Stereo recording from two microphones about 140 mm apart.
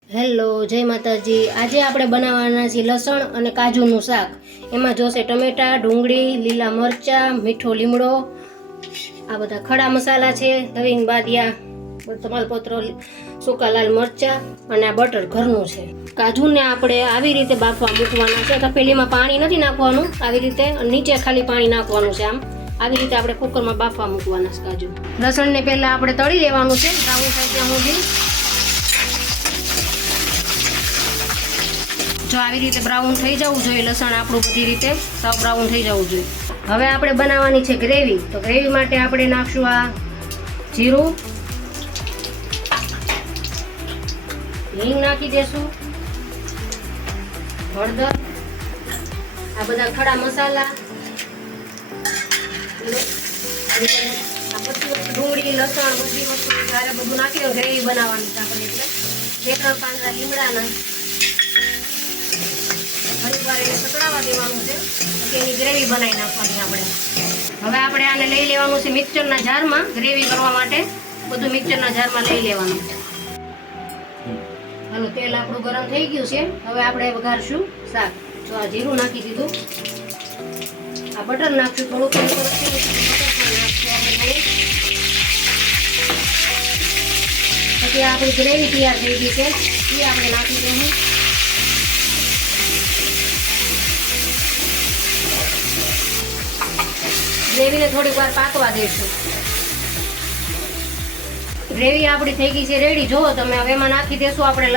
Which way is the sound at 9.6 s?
45° right (ahead or behind).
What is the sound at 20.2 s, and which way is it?
A woman's voice, 40° right (ahead or behind).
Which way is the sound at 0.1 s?
55° right (ahead or behind).